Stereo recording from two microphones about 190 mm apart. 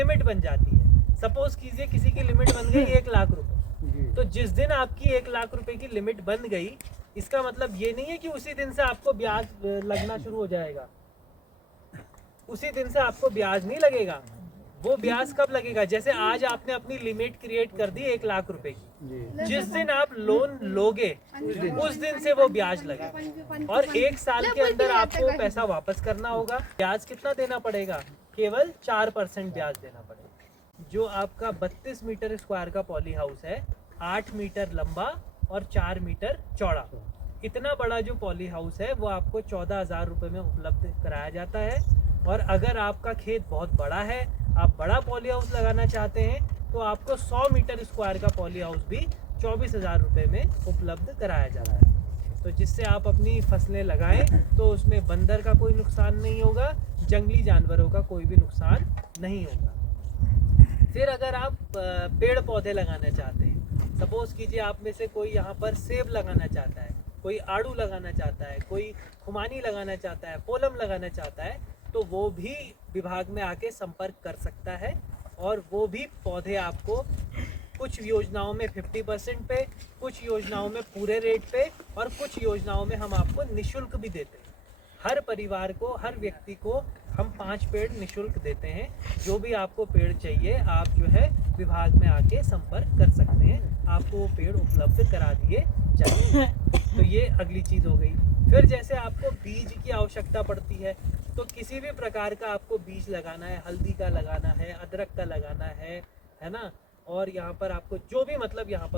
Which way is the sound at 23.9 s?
Centre (ahead or behind).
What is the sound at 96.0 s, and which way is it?
Speech, 35° left (ahead or behind).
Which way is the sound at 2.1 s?
35° left (ahead or behind).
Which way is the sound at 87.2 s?
Centre (ahead or behind).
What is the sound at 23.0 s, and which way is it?
Speech, 45° right (ahead or behind).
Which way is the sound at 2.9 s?
Centre (ahead or behind).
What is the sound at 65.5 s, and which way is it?
Speech, centre (ahead or behind).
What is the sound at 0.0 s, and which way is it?
Speech, centre (ahead or behind).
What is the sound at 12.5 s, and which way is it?
Speech, 15° right (ahead or behind).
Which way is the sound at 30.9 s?
5° right (ahead or behind).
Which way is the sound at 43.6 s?
Centre (ahead or behind).